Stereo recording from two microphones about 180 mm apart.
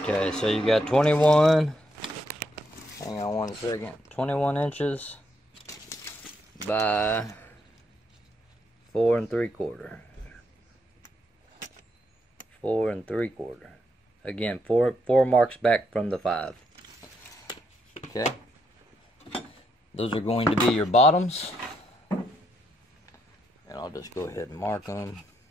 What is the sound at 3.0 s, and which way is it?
Speech, 20° left (ahead or behind).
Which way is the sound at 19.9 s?
30° left (ahead or behind).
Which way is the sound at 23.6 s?
20° left (ahead or behind).